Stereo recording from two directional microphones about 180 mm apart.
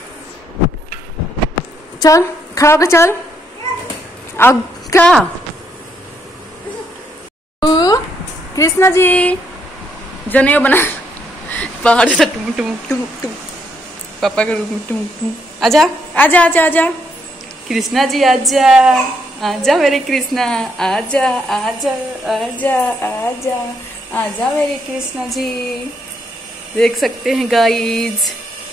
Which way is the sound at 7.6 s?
25° left (ahead or behind).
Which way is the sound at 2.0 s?
20° left (ahead or behind).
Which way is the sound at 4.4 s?
10° left (ahead or behind).